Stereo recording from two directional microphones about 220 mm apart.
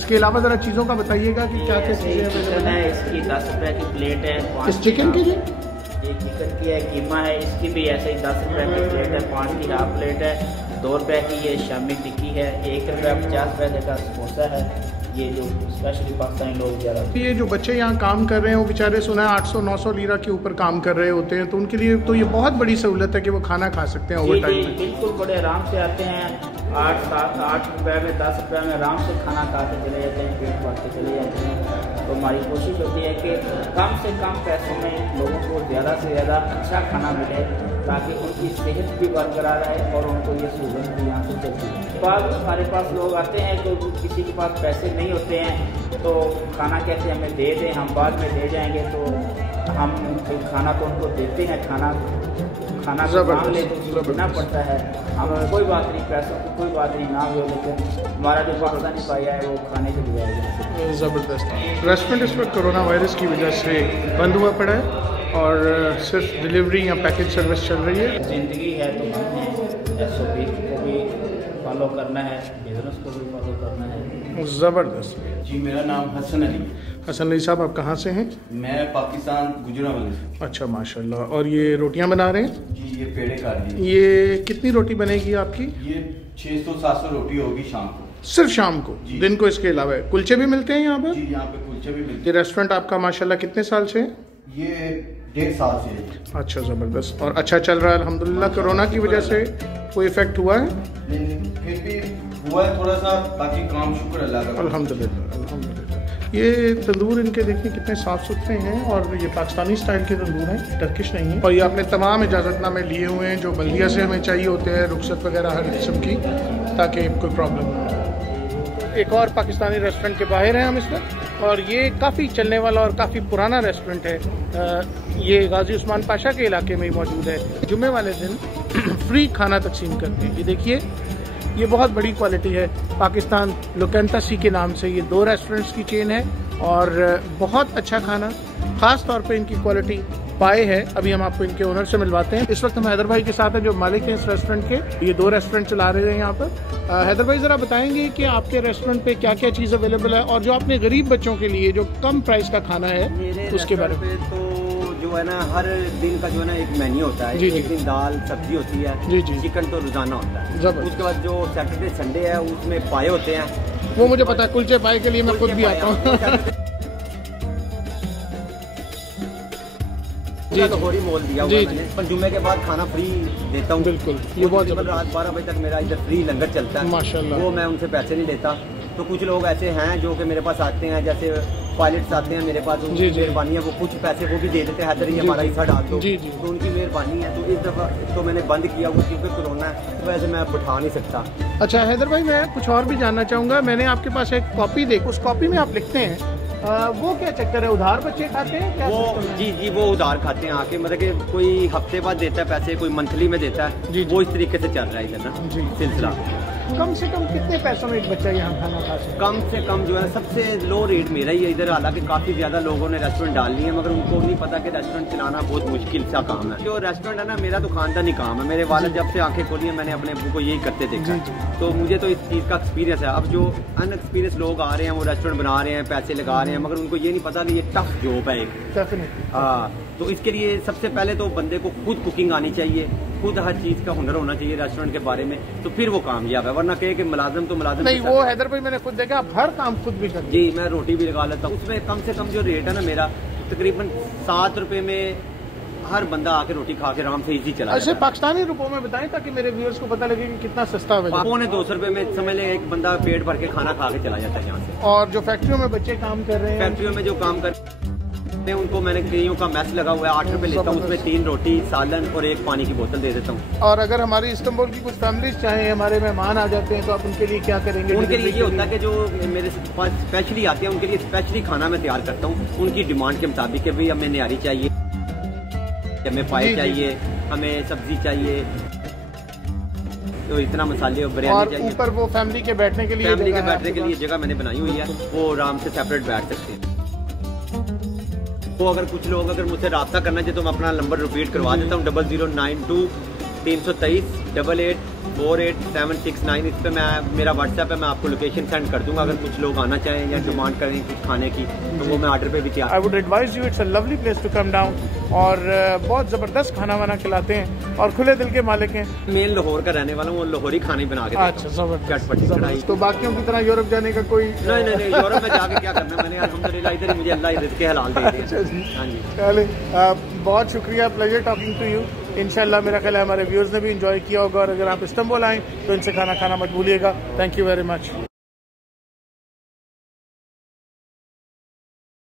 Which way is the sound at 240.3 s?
10° left (ahead or behind).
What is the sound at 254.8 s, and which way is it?
Speech, 15° right (ahead or behind).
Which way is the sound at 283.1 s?
5° left (ahead or behind).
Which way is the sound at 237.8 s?
20° right (ahead or behind).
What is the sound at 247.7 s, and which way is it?
Speech, 20° right (ahead or behind).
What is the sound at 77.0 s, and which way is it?
A man's voice, centre (ahead or behind).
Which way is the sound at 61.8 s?
Centre (ahead or behind).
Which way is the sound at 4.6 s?
25° left (ahead or behind).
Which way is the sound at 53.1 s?
Centre (ahead or behind).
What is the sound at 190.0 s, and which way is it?
Speech, 15° right (ahead or behind).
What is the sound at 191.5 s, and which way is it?
Speech, 20° left (ahead or behind).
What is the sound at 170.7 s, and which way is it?
Speech, 15° right (ahead or behind).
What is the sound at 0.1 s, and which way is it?
A man's voice, 10° left (ahead or behind).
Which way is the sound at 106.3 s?
Centre (ahead or behind).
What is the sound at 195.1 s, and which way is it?
Speech, 10° right (ahead or behind).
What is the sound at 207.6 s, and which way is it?
Speech, 15° right (ahead or behind).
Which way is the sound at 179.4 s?
15° right (ahead or behind).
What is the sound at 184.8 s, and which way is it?
Speech, 15° right (ahead or behind).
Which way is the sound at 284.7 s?
5° left (ahead or behind).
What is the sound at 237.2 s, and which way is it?
A man's voice, 10° left (ahead or behind).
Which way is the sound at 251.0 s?
5° left (ahead or behind).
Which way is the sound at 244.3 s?
5° left (ahead or behind).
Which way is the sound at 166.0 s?
25° left (ahead or behind).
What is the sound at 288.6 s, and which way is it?
Speech, 15° left (ahead or behind).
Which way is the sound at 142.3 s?
5° left (ahead or behind).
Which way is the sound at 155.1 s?
15° right (ahead or behind).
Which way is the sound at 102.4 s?
Centre (ahead or behind).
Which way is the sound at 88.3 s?
Centre (ahead or behind).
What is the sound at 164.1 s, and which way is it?
Speech, 25° left (ahead or behind).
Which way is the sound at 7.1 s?
Centre (ahead or behind).